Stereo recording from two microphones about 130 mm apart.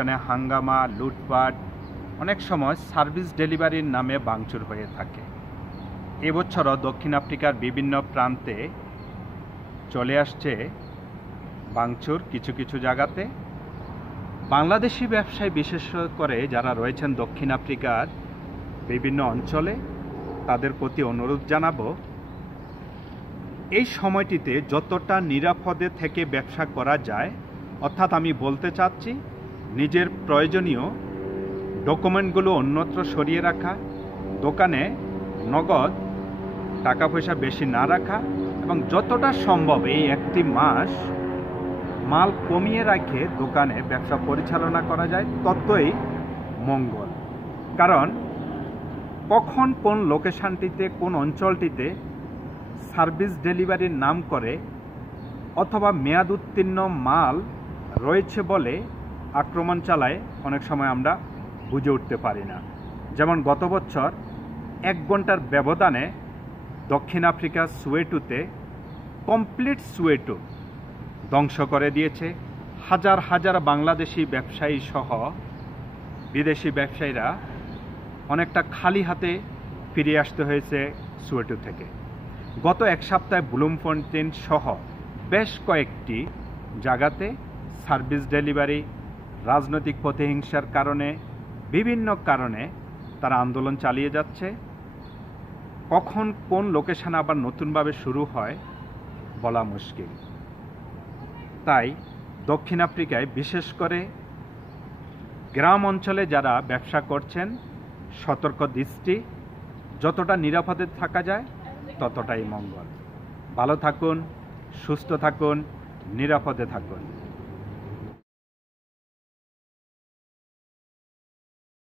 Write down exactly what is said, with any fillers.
এখানে হাঙ্গামা, লুটপাট, অনেক সময় সার্ভিস ডেলিভারির নামে ভাঙচুর হয়ে থাকে। এবছরও দক্ষিণ আফ্রিকার বিভিন্ন প্রান্তে চলে আসছে ভাঙচুর কিছু কিছু জায়গাতে। বাংলাদেশি ব্যবসায়ী বিশেষ করে যারা রয়েছেন দক্ষিণ আফ্রিকার বিভিন্ন অঞ্চলে, তাদের প্রতি অনুরোধ জানাবো, এই সময়টিতে যতটা নিরাপদে থেকে ব্যবসা করা যায়, অর্থাৎ আমি বলতে চাচ্ছি নিজের প্রয়োজনীয় ডকুমেন্টগুলো অন্যত্র সরিয়ে রাখা, দোকানে নগদ টাকা পয়সা বেশি না রাখা এবং যতটা সম্ভব এই একটি মাস মাল কমিয়ে রাখে দোকানে ব্যবসা পরিচালনা করা যায় ততই মঙ্গল। কারণ কখন কোন লোকেশনটিতে, কোন অঞ্চলটিতে সার্ভিস ডেলিভারির নাম করে অথবা মেয়াদ উত্তীর্ণ মাল রয়েছে বলে আক্রমণ চালায় অনেক সময় আমরা বুঝে উঠতে পারি না। যেমন গত বছর এক ঘন্টার ব্যবধানে দক্ষিণ আফ্রিকার সোয়েটোতে কমপ্লিট সোয়েটো ধ্বংস করে দিয়েছে। হাজার হাজার বাংলাদেশি ব্যবসায়ী সহ বিদেশি ব্যবসায়ীরা অনেকটা খালি হাতে ফিরে আসতে হয়েছে সোয়েটো থেকে। গত এক সপ্তাহে ব্লুমফন্টেন সহ বেশ কয়েকটি জায়গাতে সার্ভিস ডেলিভারি রাজনৈতিক প্রতিহিংসার কারণে, বিভিন্ন কারণে তারা আন্দোলন চালিয়ে যাচ্ছে। কখন কোন লোকেশন আবার নতুনভাবে শুরু হয় বলা মুশকিল। তাই দক্ষিণ আফ্রিকায় বিশেষ করে গ্রাম অঞ্চলে যারা ব্যবসা করছেন, সতর্ক দৃষ্টি, যতটা নিরাপদে থাকা যায় ততটাই মঙ্গল। ভালো থাকুন, সুস্থ থাকুন, নিরাপদে থাকুন।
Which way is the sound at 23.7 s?
10° right (ahead or behind).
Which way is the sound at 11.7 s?
10° left (ahead or behind).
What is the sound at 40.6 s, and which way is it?
Speech, 20° left (ahead or behind).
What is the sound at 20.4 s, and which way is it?
Speech, 10° right (ahead or behind).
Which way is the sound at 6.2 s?
20° left (ahead or behind).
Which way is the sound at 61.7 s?
15° left (ahead or behind).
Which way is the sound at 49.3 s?
15° left (ahead or behind).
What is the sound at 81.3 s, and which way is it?
Speech, 10° left (ahead or behind).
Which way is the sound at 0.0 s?
20° left (ahead or behind).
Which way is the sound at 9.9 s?
10° left (ahead or behind).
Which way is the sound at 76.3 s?
5° left (ahead or behind).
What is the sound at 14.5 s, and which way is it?
Speech, 10° left (ahead or behind).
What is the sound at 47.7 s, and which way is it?
A man's voice, 15° left (ahead or behind).